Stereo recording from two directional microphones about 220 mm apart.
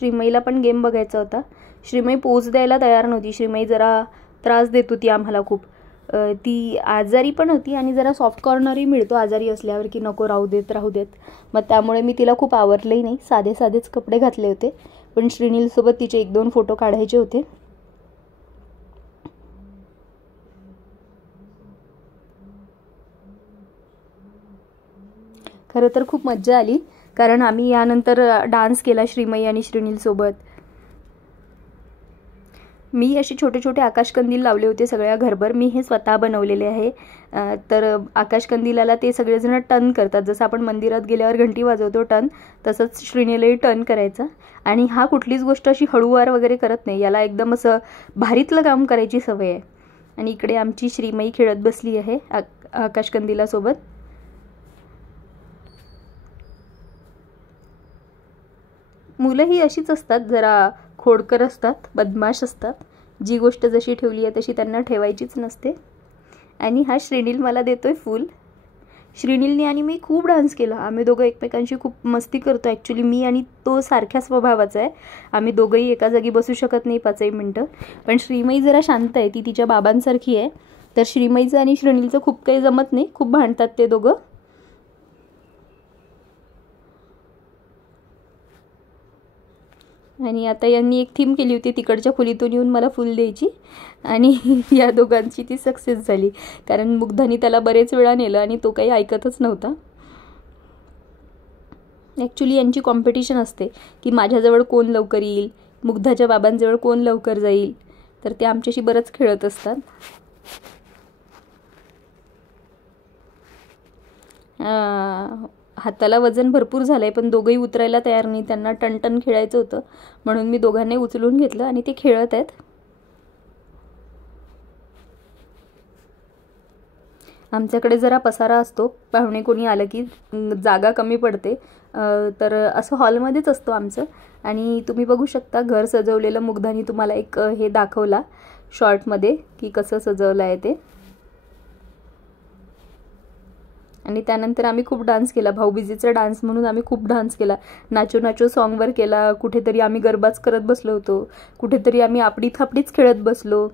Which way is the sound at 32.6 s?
10° left (ahead or behind).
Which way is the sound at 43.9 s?
15° left (ahead or behind).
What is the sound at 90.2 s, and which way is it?
A woman's voice, 20° left (ahead or behind).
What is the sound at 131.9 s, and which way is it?
A woman's voice, 15° left (ahead or behind).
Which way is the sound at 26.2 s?
15° left (ahead or behind).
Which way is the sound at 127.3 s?
15° left (ahead or behind).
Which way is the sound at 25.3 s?
10° left (ahead or behind).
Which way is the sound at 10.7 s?
30° left (ahead or behind).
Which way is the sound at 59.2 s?
15° left (ahead or behind).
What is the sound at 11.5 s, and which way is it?
Speech, 5° left (ahead or behind).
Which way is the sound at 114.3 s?
20° left (ahead or behind).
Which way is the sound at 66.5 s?
15° left (ahead or behind).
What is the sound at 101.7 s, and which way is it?
A woman's voice, 20° left (ahead or behind).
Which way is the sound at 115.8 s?
20° left (ahead or behind).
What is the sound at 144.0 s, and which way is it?
A woman's voice, 15° left (ahead or behind).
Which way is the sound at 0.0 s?
10° left (ahead or behind).